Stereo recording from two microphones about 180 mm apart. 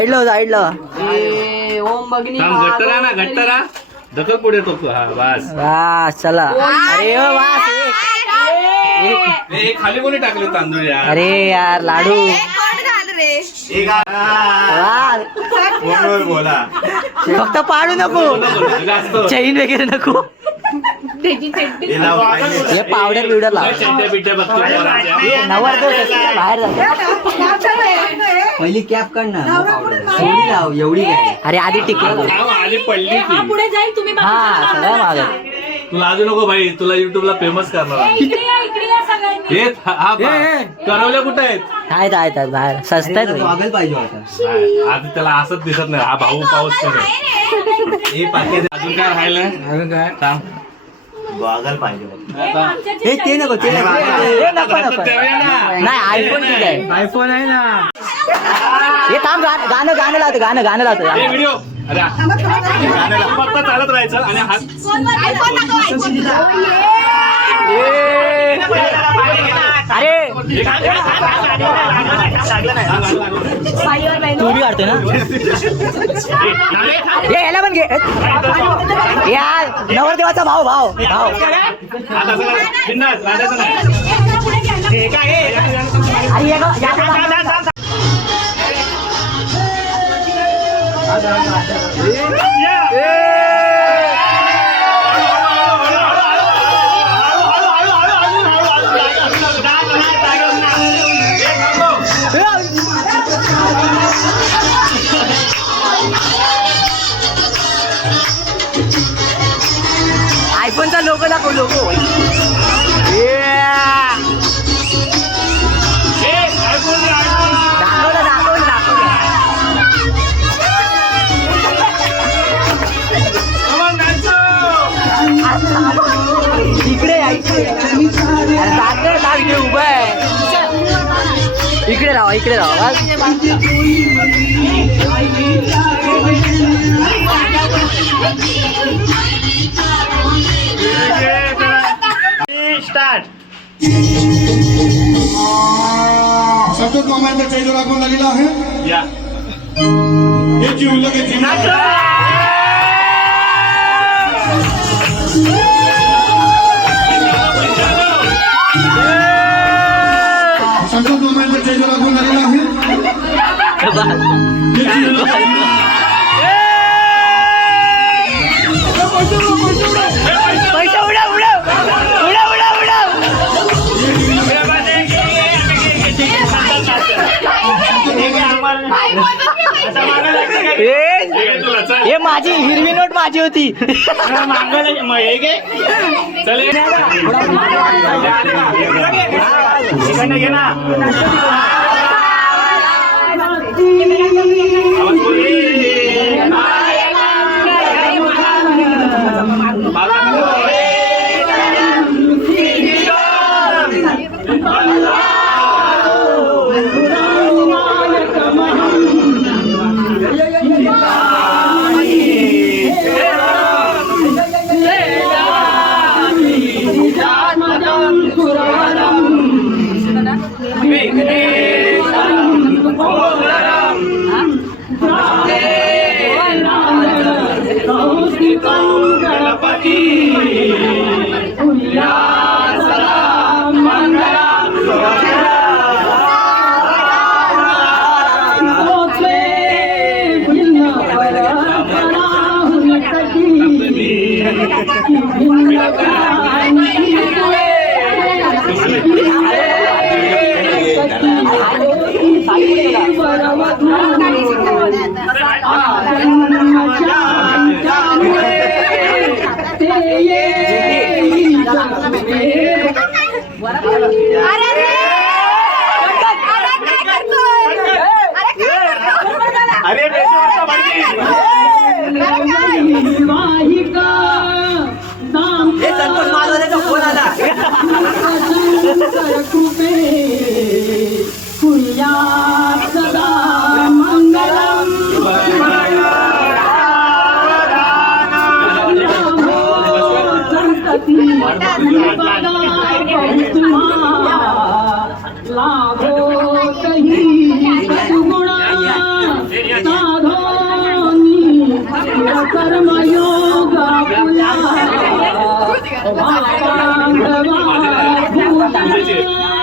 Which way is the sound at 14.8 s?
10° right (ahead or behind).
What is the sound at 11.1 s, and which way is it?
Speech, 5° right (ahead or behind).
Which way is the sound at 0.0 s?
20° right (ahead or behind).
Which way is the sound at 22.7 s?
25° left (ahead or behind).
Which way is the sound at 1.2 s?
25° left (ahead or behind).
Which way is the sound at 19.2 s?
Centre (ahead or behind).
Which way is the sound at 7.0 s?
20° right (ahead or behind).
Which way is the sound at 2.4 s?
55° left (ahead or behind).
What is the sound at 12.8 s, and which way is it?
A child's voice, 90° left.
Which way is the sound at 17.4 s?
Centre (ahead or behind).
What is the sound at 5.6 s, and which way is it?
Speech, 15° right (ahead or behind).